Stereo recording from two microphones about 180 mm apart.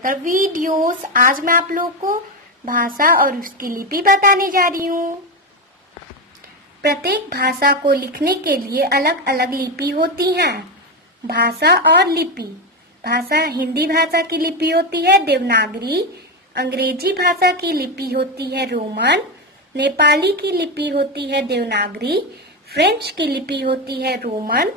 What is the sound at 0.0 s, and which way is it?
A woman's voice, 50° right (ahead or behind).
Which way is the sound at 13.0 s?
65° right (ahead or behind).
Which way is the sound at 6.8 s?
60° right (ahead or behind).